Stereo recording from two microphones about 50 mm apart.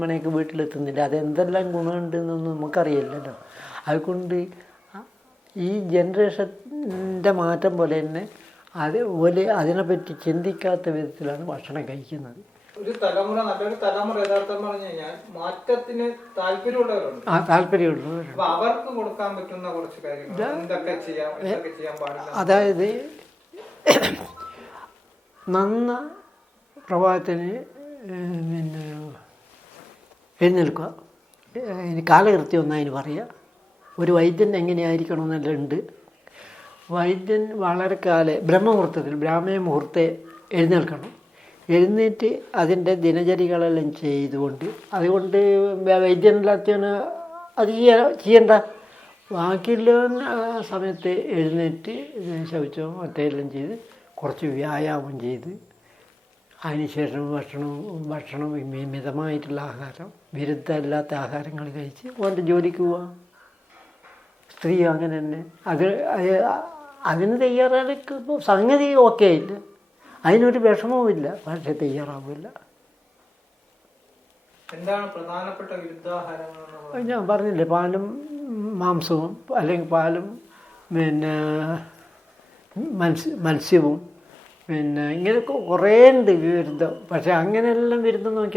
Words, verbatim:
മണിയൊക്കെ വീട്ടിലെത്തുന്നില്ല. അതെന്തെല്ലാം ഗുണമുണ്ടെന്നൊന്നും നമുക്കറിയില്ലല്ലോ. അതുകൊണ്ട് ഈ ജനറേഷൻ്റെ മാറ്റം പോലെ തന്നെ അതുപോലെ അതിനെപ്പറ്റി ചിന്തിക്കാത്ത വിധത്തിലാണ് ഭക്ഷണം കഴിക്കുന്നത്. ഒരു തലമുറ നല്ലൊരു തലമുറ യഥാർത്ഥം പറഞ്ഞു കഴിഞ്ഞാൽ മാറ്റത്തിന് താല്പര്യമുള്ളവരുണ്ട്. ആ താല്പര്യമുള്ളവരുണ്ട്. അവർക്ക് കൊടുക്കാൻ പറ്റുന്ന കുറച്ച് കാര്യങ്ങൾ എന്തൊക്കെ ചെയ്യാം, എന്തൊക്കെ ചെയ്യാൻ പാടില്ല. അതായത് നന്ന പ്രഭാതത്തിന് പിന്നെ എഴുന്നേൽക്കുക. ഇനി കാലകൃത്യം ഒന്നതിന് പറയുക. ഒരു വൈദ്യൻ എങ്ങനെയായിരിക്കണമെന്നെല്ലാം ഉണ്ട്. വൈദ്യൻ വളരെ കാല ബ്രഹ്മമുഹൂർത്തത്തിൽ ബ്രാഹ്മണ മുഹൂർത്തെ എഴുന്നേൽക്കണം. എഴുന്നേറ്റ് അതിൻ്റെ ദിനചര്യകളെല്ലാം ചെയ്തുകൊണ്ട്, അതുകൊണ്ട് വൈദ്യനല്ലാത്തവന് അത് ചെയ്യണ്ട. ബാക്കിയുള്ള സമയത്ത് എഴുന്നേറ്റ് ശൗചോ മറ്റെല്ലാം ചെയ്ത് കുറച്ച് വ്യായാമം ചെയ്ത് അതിനുശേഷം ഭക്ഷണം ഭക്ഷണം മിതമായിട്ടുള്ള ആഹാരം, വിരുദ്ധമല്ലാത്ത ആഹാരങ്ങൾ കഴിച്ച് ഓൻ്റെ ജോലിക്ക് പോവാം. സ്ത്രീ അങ്ങനെ തന്നെ. അത് അതിന് തയ്യാറെടുക്കുമ്പോൾ സംഗതി ഓക്കെ ഇല്ല, അതിനൊരു വിഷമവുമില്ല, പക്ഷെ തയ്യാറാവില്ല. എന്താണ് പ്രധാനപ്പെട്ട വിരുദ്ധാഹാരങ്ങൾ? ഞാൻ പറഞ്ഞില്ലേ, പാലും മാംസവും അല്ലെങ്കിൽ പാലും പിന്നെ മത്സ്യ മത്സ്യവും പിന്നെ ഇങ്ങനെ കുറേ ഉണ്ട് വിരുദ്ധം. പക്ഷെ അങ്ങനെയെല്ലാം വിരുദ്ധം നോക്കിയാൽ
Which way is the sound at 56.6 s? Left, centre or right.
Centre.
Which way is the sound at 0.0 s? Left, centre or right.
Centre.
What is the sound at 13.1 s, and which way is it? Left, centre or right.
A man's voice, centre.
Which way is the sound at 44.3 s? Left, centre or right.
Centre.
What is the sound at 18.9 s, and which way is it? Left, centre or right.
A man's voice, centre.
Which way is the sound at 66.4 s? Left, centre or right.
Centre.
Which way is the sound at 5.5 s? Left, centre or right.
Centre.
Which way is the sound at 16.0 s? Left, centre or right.
Right.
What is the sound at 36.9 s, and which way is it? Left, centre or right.
Speech, centre.